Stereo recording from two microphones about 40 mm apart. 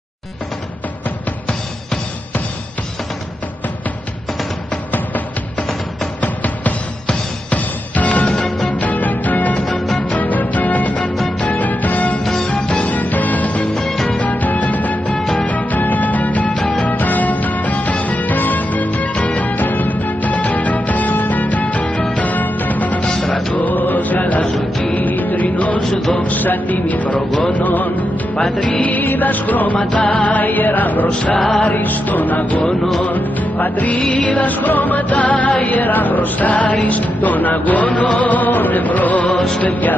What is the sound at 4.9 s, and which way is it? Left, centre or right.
Music, left.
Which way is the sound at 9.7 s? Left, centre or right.
Centre.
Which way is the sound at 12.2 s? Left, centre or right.
Centre.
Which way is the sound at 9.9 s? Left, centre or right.
Left.